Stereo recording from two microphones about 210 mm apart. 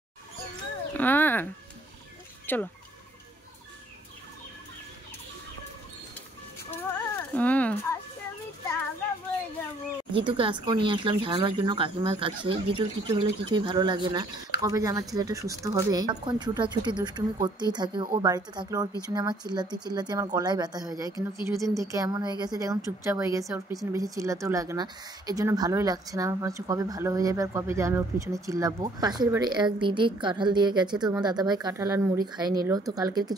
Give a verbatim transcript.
हाँ चलो। জিতুকে আজকেও নিয়ে আসলাম ঝাড়ানোর জন্য কাকিমার কাছে। জিতুর কিছু হলে কিছুই ভালো লাগে না, কবে যে আমার ছেলেটা সুস্থ হবে। এখন ছুটাছুটি দুষ্টুমি করতেই থাকে। ও বাড়িতে থাকলে ওর পিছনে আমার চিল্লাতে চিল্লাতে আমার গলায় ব্যথা হয়ে যায়, কিন্তু কিছুদিন থেকে এমন হয়ে গেছে যে এখন চুপচাপ হয়ে গেছে, ওর পিছনে বেশি চিল্লাতেও লাগে না। এর জন্য ভালোই লাগছে না। আমার মনে হচ্ছে কবে ভালো হয়ে যাবে আর কবে যে আমি ওর পিছনে চিল্লাবো। পাশের বাড়ি এক দিদি কাঁঠাল দিয়ে গেছে, তো আমার দাদাভাই কাঁঠাল আর মুড়ি খাই নিল। তো কালকের কিছু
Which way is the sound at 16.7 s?
20° right (ahead or behind).